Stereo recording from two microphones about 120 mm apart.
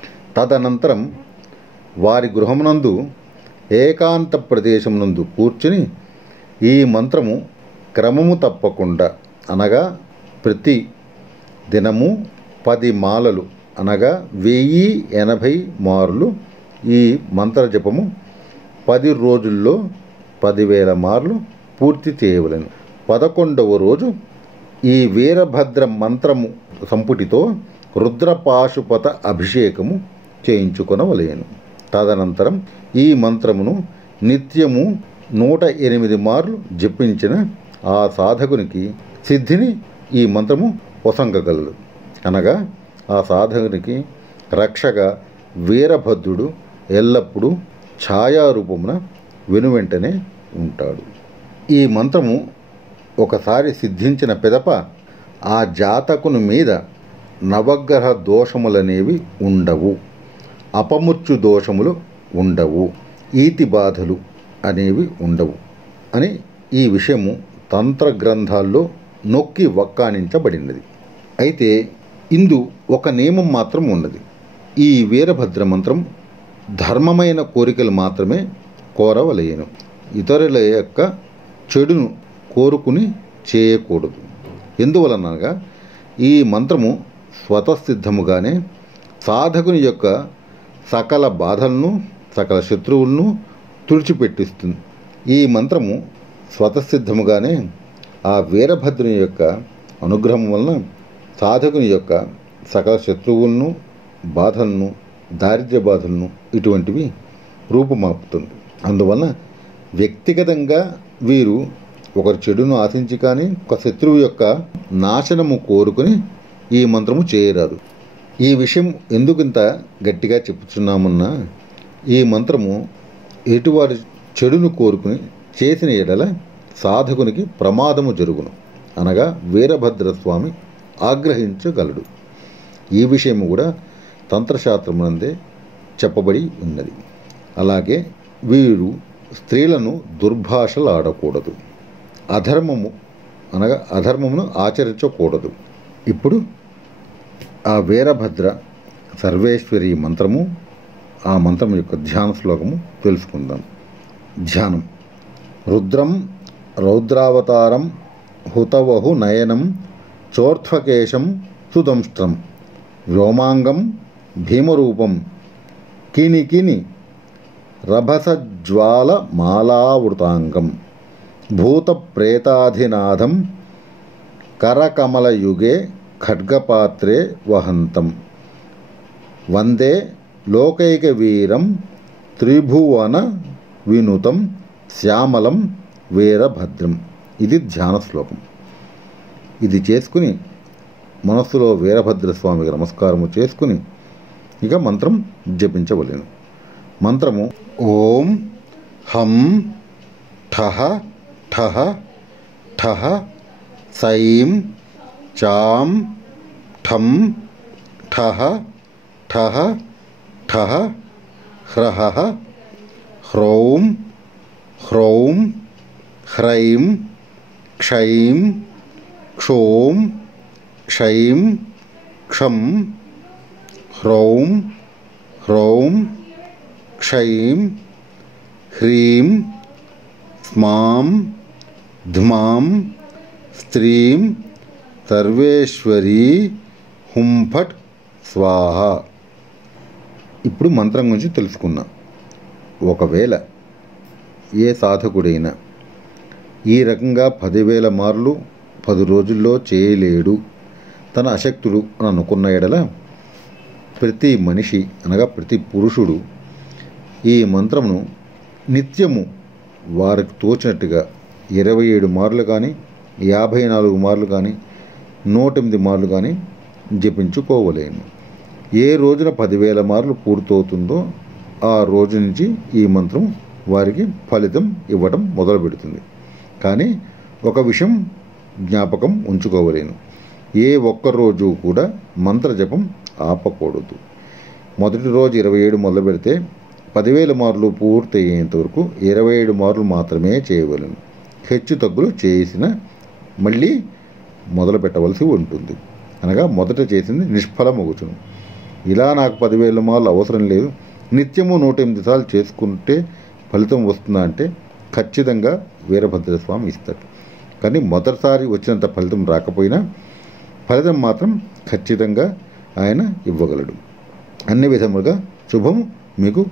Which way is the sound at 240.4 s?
25° right (ahead or behind).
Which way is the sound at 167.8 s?
30° right (ahead or behind).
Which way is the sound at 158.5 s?
30° right (ahead or behind).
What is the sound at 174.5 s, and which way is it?
Speech, 30° right (ahead or behind).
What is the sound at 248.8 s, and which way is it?
Speech, 30° right (ahead or behind).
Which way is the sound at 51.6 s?
25° right (ahead or behind).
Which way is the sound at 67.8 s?
25° right (ahead or behind).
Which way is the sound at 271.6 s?
30° right (ahead or behind).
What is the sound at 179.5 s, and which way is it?
Speech, 30° right (ahead or behind).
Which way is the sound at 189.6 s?
25° right (ahead or behind).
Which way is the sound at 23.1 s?
25° right (ahead or behind).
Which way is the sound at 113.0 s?
35° right (ahead or behind).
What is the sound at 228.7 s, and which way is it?
A man's voice, 30° right (ahead or behind).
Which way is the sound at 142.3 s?
30° right (ahead or behind).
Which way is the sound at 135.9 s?
30° right (ahead or behind).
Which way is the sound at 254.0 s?
30° right (ahead or behind).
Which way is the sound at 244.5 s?
25° right (ahead or behind).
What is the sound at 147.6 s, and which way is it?
Speech, 25° right (ahead or behind).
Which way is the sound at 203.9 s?
25° right (ahead or behind).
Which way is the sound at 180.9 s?
30° right (ahead or behind).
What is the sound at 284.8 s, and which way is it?
Speech, 30° right (ahead or behind).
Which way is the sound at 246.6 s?
25° right (ahead or behind).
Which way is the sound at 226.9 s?
25° right (ahead or behind).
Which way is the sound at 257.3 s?
25° right (ahead or behind).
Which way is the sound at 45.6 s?
25° right (ahead or behind).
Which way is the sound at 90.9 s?
30° right (ahead or behind).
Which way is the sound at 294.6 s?
30° right (ahead or behind).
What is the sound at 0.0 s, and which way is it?
A man's voice, 25° right (ahead or behind).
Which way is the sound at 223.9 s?
25° right (ahead or behind).